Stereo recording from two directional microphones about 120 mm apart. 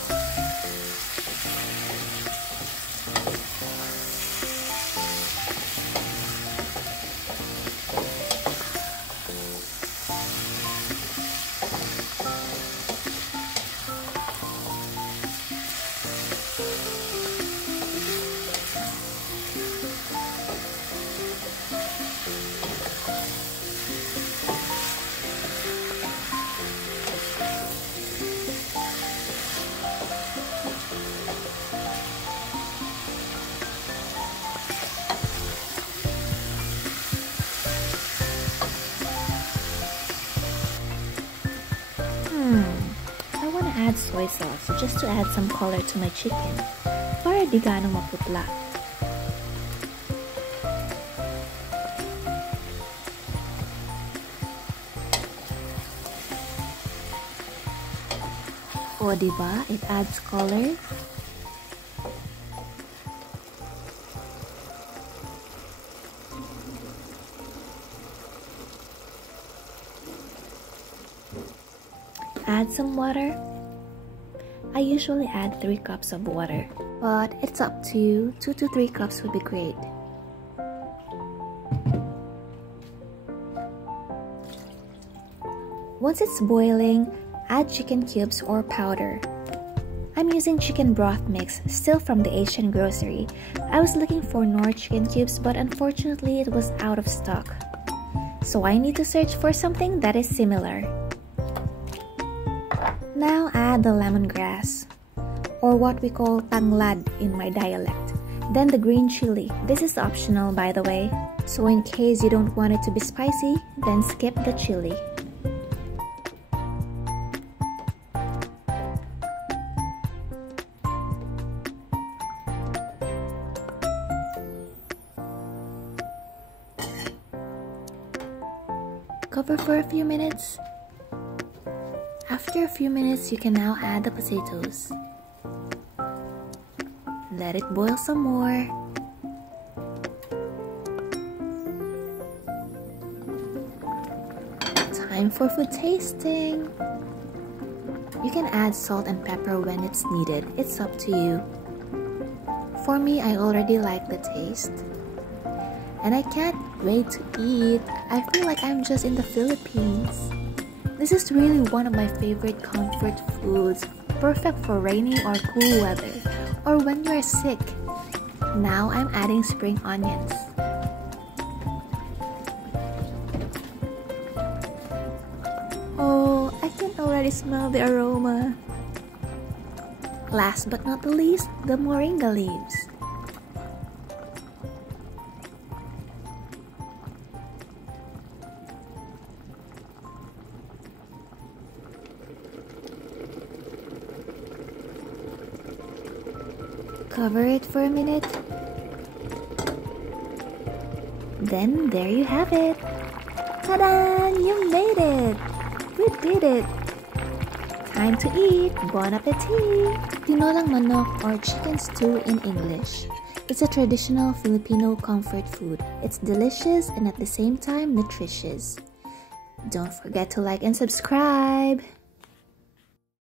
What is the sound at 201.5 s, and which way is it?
Speech, 20° right (ahead or behind).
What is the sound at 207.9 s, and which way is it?
Speech, 20° right (ahead or behind).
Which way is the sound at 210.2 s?
35° right (ahead or behind).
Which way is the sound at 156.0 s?
25° right (ahead or behind).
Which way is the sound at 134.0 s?
25° right (ahead or behind).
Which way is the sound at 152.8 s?
25° right (ahead or behind).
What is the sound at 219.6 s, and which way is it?
Speech, 25° right (ahead or behind).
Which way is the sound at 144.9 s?
30° right (ahead or behind).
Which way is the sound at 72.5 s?
15° right (ahead or behind).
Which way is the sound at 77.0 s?
30° right (ahead or behind).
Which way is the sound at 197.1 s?
30° right (ahead or behind).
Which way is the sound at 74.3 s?
10° right (ahead or behind).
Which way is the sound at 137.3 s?
25° right (ahead or behind).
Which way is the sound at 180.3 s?
25° right (ahead or behind).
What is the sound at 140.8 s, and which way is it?
Music, centre (ahead or behind).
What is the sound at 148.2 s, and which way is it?
Speech, 25° right (ahead or behind).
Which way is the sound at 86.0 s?
20° right (ahead or behind).